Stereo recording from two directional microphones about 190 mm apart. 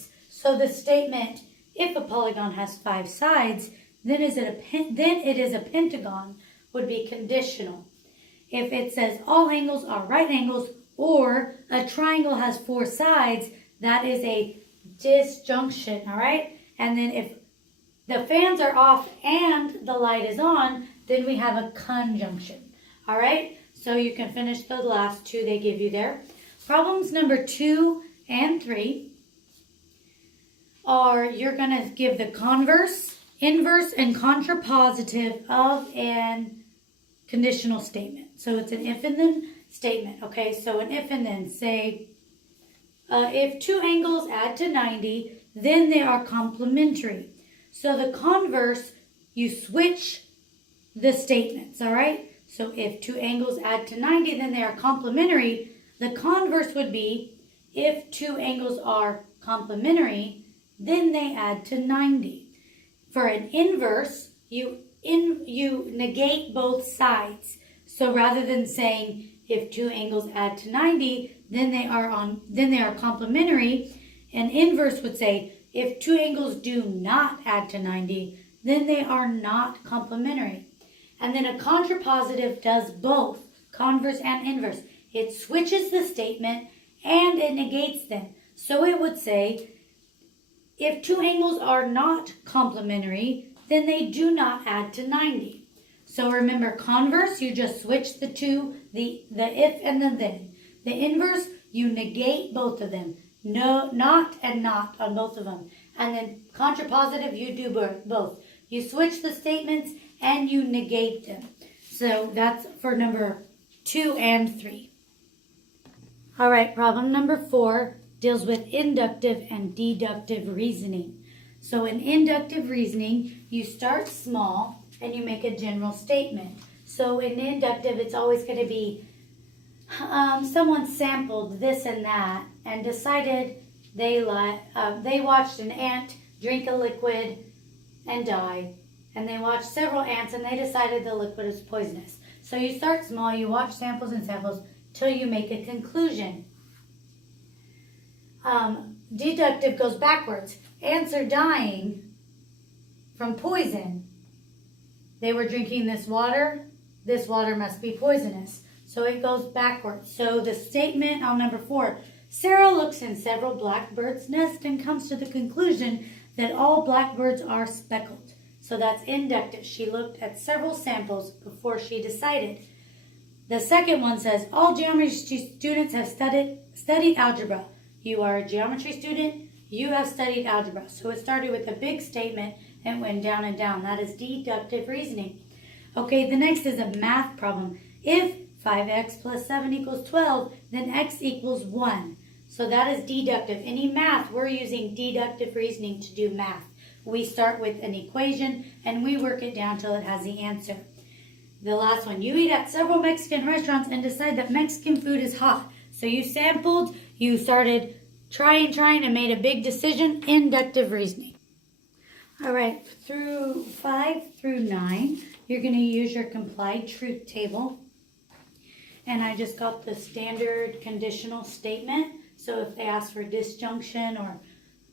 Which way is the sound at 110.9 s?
45° right (ahead or behind).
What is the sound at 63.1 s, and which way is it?
A woman's voice, 45° right (ahead or behind).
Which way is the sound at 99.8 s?
45° right (ahead or behind).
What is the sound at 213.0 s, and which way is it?
Speech, 30° right (ahead or behind).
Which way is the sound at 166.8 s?
50° right (ahead or behind).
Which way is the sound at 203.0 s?
45° right (ahead or behind).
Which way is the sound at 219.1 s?
45° right (ahead or behind).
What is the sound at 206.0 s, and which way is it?
A woman's voice, 35° right (ahead or behind).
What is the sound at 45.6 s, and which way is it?
A woman's voice, 50° right (ahead or behind).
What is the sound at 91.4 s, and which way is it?
Speech, 40° right (ahead or behind).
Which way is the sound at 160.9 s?
45° right (ahead or behind).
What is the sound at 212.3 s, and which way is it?
Speech, 15° right (ahead or behind).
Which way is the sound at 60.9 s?
50° right (ahead or behind).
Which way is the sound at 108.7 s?
40° right (ahead or behind).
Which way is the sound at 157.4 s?
15° right (ahead or behind).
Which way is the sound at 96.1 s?
50° right (ahead or behind).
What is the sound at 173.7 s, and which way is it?
A woman's voice, 50° right (ahead or behind).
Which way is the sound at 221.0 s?
35° right (ahead or behind).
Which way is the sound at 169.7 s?
40° right (ahead or behind).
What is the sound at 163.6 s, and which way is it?
A woman's voice, 40° right (ahead or behind).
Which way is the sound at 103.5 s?
45° right (ahead or behind).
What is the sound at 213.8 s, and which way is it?
A woman's voice, 40° right (ahead or behind).